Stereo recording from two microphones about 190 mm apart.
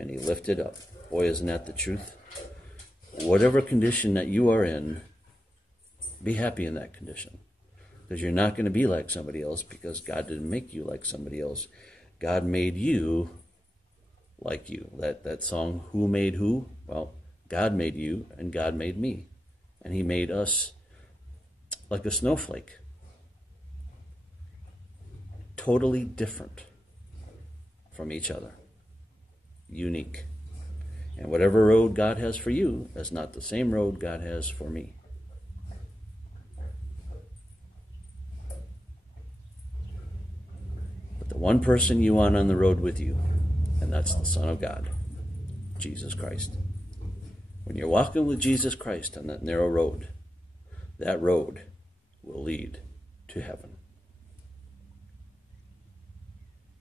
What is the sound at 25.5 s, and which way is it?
A man's voice, 5° left (ahead or behind).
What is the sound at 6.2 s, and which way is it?
Speech, 5° left (ahead or behind).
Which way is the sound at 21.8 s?
5° left (ahead or behind).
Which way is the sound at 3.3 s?
5° left (ahead or behind).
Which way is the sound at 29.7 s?
5° left (ahead or behind).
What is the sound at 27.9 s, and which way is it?
A man's voice, 5° left (ahead or behind).